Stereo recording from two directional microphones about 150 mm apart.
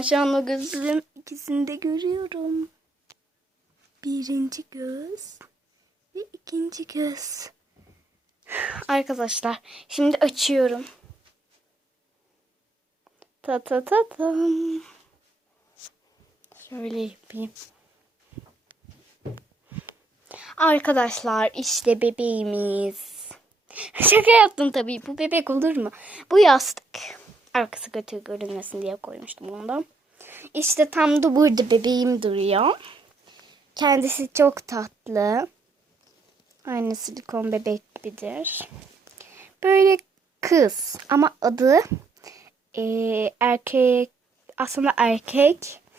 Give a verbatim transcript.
Şu anda gözlerim ikisini de görüyorum. Birinci göz ve ikinci göz. Arkadaşlar şimdi açıyorum. Ta ta ta tam. Şöyle yapayım. Arkadaşlar işte bebeğimiz. Şaka yaptım tabii. Bu bebek olur mu? Bu yastık. Arkası kötü görünmesin diye koymuştum ondan. İşte tam da burada bebeğim duruyor. Kendisi çok tatlı. Aynı silikon bebek gibidir. Böyle kız ama adı e, erkek, aslında erkek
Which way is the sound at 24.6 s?
5° left (ahead or behind).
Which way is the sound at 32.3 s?
40° right (ahead or behind).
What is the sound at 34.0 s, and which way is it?
Speech, 15° right (ahead or behind).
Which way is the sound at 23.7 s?
10° right (ahead or behind).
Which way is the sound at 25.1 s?
10° right (ahead or behind).